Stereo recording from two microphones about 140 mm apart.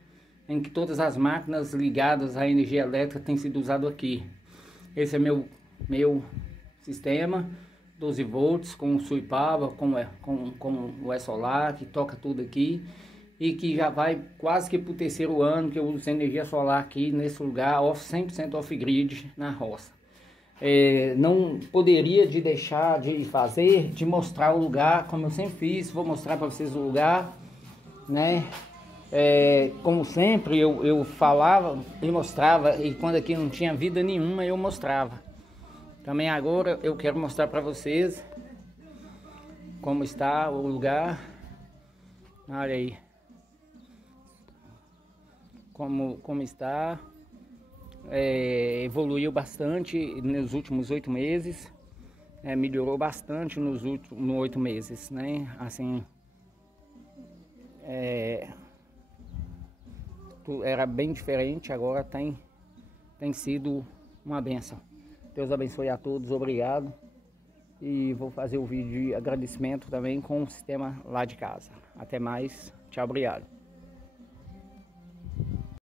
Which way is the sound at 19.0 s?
Centre (ahead or behind).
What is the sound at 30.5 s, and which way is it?
Speech, centre (ahead or behind).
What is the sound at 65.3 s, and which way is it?
Speech, 15° left (ahead or behind).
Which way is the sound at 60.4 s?
20° right (ahead or behind).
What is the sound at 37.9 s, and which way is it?
Speech, 10° right (ahead or behind).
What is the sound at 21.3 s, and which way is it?
Speech, 35° left (ahead or behind).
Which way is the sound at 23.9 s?
5° left (ahead or behind).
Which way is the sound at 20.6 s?
10° left (ahead or behind).